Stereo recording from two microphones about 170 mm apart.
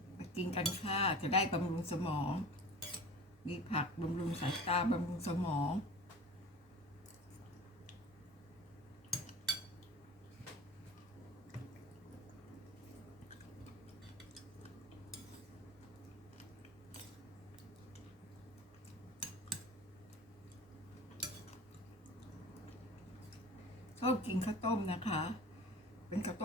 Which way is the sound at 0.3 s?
35° left (ahead or behind).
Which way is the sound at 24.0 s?
35° left (ahead or behind).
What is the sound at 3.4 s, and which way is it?
Cutlery, 35° left (ahead or behind).